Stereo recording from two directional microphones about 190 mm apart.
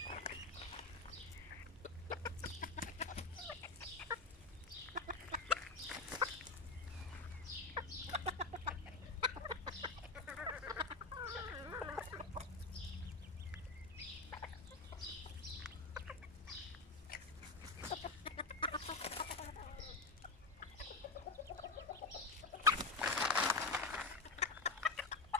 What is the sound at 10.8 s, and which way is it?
Chicken, 30° right (ahead or behind).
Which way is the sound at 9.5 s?
25° right (ahead or behind).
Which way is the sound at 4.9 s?
40° right (ahead or behind).